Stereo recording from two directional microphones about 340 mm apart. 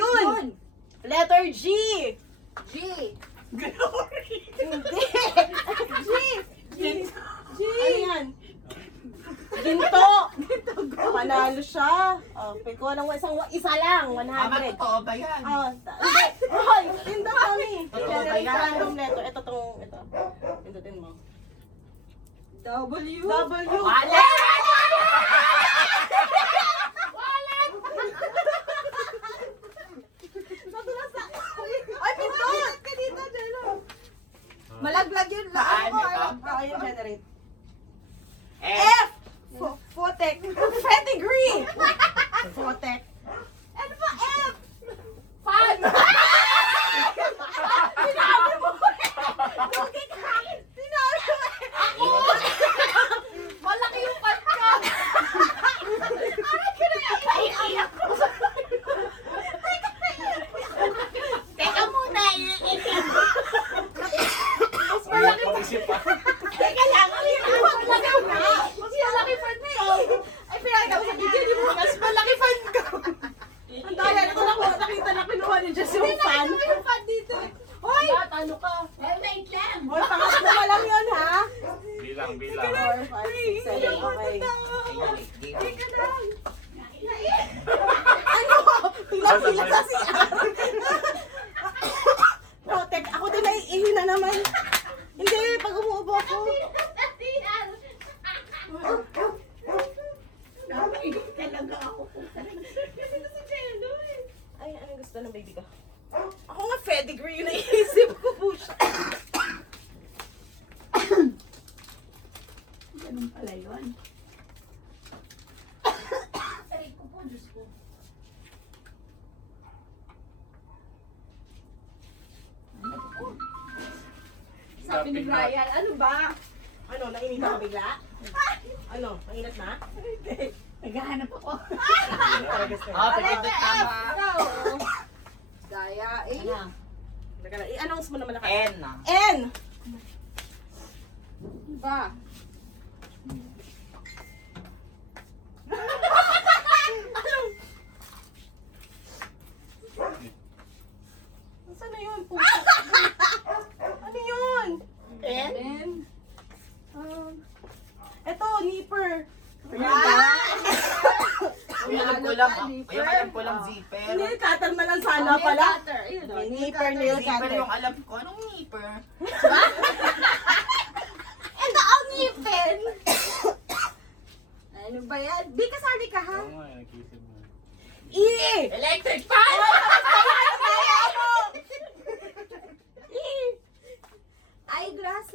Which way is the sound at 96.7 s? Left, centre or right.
Right.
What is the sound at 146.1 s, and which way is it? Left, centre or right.
Snicker, centre.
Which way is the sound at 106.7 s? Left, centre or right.
Centre.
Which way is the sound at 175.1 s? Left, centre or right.
Centre.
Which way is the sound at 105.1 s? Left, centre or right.
Centre.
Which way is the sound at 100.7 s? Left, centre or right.
Right.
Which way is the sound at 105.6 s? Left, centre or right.
Centre.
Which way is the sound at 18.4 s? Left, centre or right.
Centre.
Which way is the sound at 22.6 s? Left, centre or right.
Centre.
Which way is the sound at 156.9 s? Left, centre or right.
Centre.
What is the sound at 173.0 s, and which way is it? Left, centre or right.
Cough, centre.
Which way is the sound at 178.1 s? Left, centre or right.
Centre.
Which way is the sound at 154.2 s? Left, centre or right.
Centre.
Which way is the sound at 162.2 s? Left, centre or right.
Centre.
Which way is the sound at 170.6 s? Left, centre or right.
Centre.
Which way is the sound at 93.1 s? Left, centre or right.
Centre.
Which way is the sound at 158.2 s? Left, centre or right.
Centre.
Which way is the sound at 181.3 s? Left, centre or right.
Centre.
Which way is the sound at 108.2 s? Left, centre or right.
Centre.